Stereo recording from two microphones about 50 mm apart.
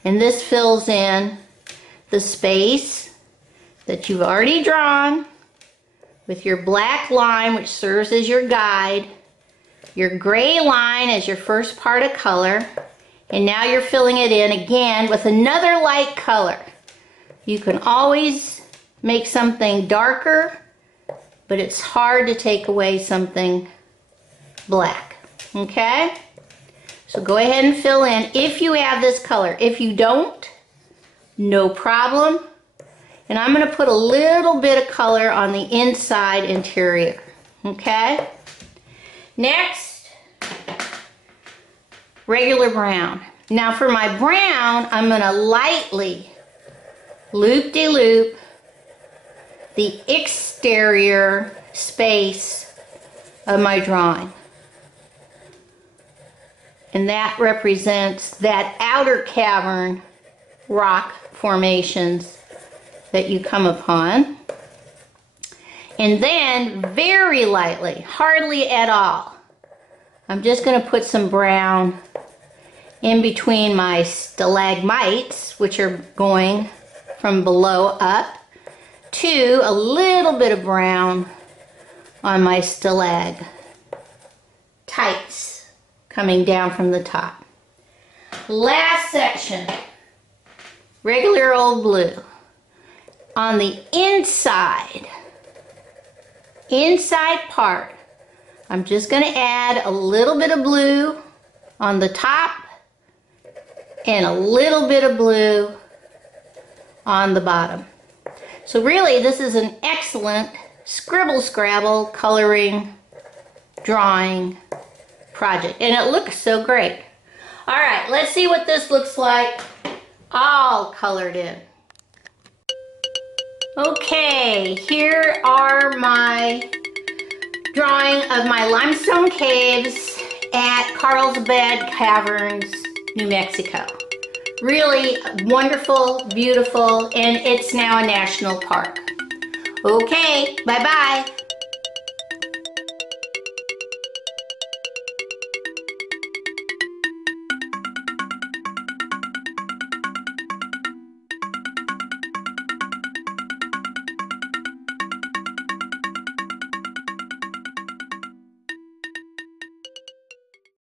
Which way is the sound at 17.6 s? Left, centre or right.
Right.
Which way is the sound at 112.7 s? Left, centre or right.
Centre.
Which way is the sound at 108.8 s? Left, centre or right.
Right.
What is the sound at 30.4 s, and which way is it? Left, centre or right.
Dishes, right.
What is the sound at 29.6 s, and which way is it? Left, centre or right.
A woman's voice, right.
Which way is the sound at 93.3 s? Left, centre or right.
Right.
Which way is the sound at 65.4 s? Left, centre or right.
Right.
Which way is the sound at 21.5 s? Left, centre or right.
Right.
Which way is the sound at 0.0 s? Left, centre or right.
Right.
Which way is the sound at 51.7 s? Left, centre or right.
Right.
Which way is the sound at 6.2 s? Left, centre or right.
Right.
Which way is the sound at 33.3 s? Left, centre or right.
Right.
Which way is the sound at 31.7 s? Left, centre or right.
Right.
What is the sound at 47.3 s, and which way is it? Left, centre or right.
Speech, right.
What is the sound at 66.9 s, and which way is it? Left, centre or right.
Speech, right.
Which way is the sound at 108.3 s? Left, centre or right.
Centre.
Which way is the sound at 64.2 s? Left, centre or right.
Centre.